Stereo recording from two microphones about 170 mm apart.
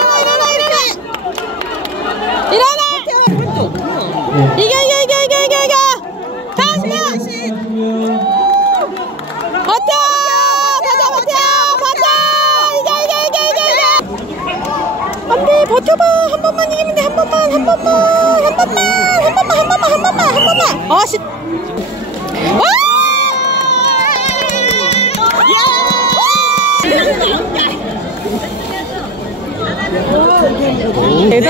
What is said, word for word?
일어나! 이겨 이겨 이겨 이겨 이겨 이겨! 다음이야! 버텨! 가자 버텨! 버텨! 이겨 이겨 이겨 이겨 이겨! 안돼 버텨봐! 한 번만 이기면 돼! 한 번만 한 번만 한 번만 한 번만 한 번만 한 번만 한 번만! 아 씨! 야! 대단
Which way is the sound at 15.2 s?
5° left (ahead or behind).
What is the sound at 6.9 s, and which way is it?
Children playing, 5° right (ahead or behind).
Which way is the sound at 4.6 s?
5° left (ahead or behind).